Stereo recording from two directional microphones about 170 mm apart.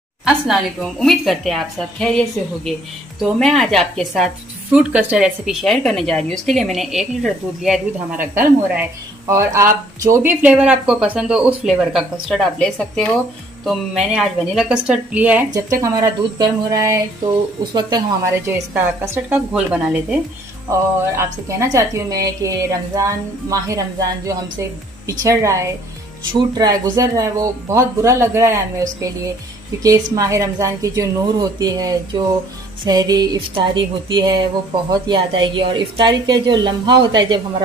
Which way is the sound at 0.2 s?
Centre (ahead or behind).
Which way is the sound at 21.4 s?
20° right (ahead or behind).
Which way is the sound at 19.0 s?
10° right (ahead or behind).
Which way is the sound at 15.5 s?
20° right (ahead or behind).